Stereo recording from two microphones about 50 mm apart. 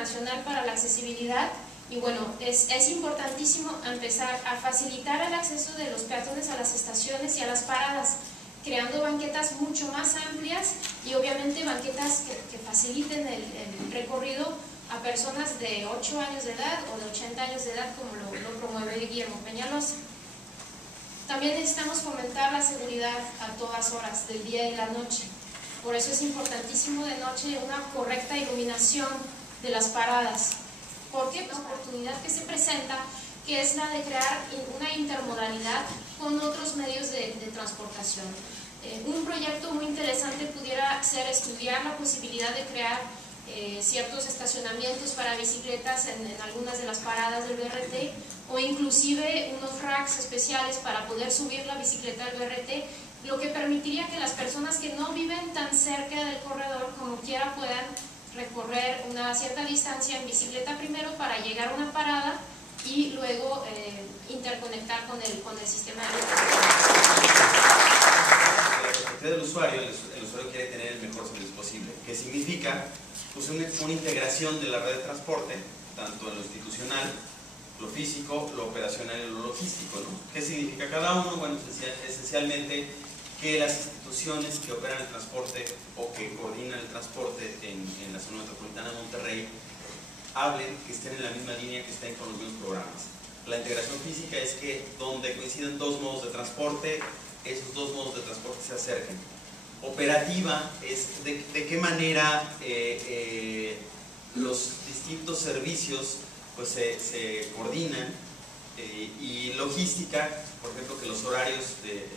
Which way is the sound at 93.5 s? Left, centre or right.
Centre.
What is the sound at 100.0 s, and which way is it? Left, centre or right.
A man's voice, centre.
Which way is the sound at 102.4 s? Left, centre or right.
Centre.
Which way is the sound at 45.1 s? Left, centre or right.
Centre.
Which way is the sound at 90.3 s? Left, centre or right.
Centre.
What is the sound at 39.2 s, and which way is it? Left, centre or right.
A woman's voice, centre.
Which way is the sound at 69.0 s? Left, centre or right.
Centre.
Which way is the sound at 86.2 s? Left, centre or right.
Centre.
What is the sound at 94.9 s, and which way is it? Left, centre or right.
A man's voice, centre.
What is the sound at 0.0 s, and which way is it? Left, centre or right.
A woman's voice, centre.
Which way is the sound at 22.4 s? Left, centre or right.
Centre.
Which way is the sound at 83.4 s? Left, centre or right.
Centre.